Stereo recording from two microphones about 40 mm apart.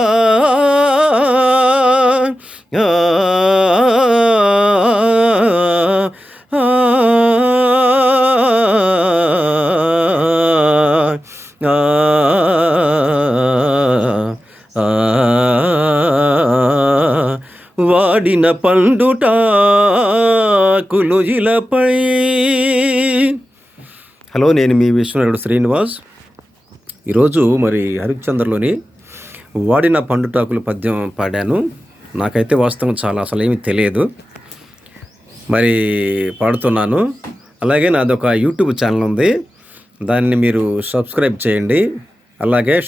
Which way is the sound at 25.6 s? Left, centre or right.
Right.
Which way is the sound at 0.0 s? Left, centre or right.
Centre.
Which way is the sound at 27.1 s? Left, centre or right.
Right.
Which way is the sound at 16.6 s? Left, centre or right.
Right.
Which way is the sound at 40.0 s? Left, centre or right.
Right.